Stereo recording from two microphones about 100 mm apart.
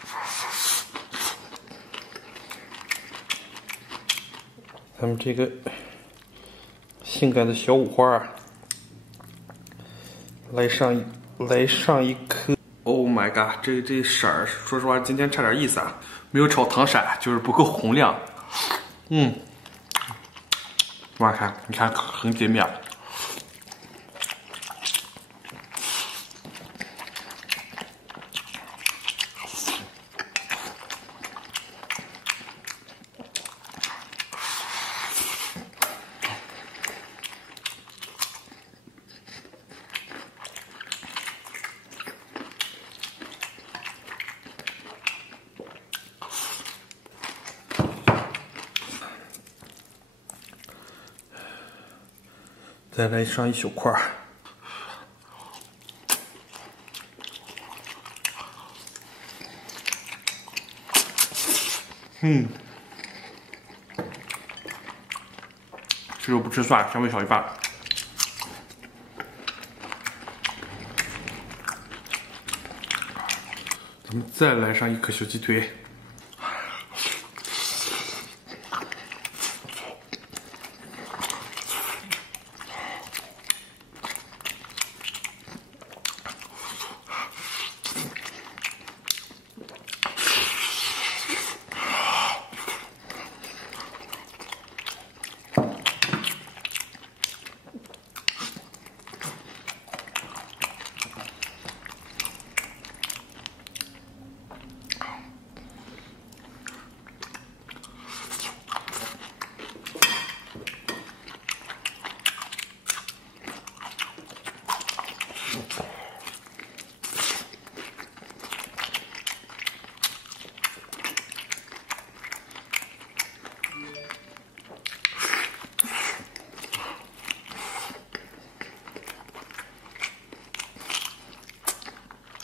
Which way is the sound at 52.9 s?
25° left (ahead or behind).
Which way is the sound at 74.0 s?
50° left (ahead or behind).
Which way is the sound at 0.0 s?
10° left (ahead or behind).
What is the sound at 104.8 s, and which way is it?
Biting, 15° left (ahead or behind).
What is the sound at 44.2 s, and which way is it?
Dog, 10° left (ahead or behind).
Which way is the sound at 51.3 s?
25° left (ahead or behind).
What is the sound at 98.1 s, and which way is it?
Biting, 10° left (ahead or behind).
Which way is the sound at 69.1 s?
10° left (ahead or behind).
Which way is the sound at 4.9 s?
20° left (ahead or behind).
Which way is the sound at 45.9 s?
10° left (ahead or behind).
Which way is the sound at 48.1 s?
10° left (ahead or behind).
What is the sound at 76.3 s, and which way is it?
Sneeze, 10° left (ahead or behind).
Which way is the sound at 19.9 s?
10° left (ahead or behind).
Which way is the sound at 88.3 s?
5° left (ahead or behind).